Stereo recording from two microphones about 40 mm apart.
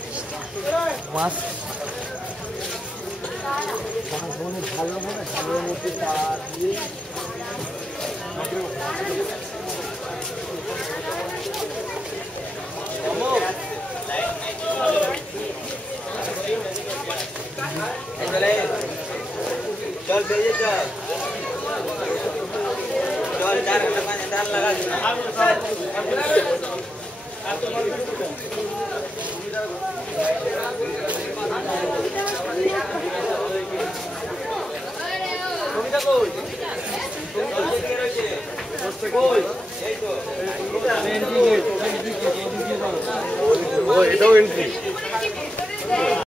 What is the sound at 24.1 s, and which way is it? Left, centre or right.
Speech, left.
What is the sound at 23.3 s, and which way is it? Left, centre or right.
Chatter, left.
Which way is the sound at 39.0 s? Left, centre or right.
Centre.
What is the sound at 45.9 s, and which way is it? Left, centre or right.
Speech, centre.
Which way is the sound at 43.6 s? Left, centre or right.
Centre.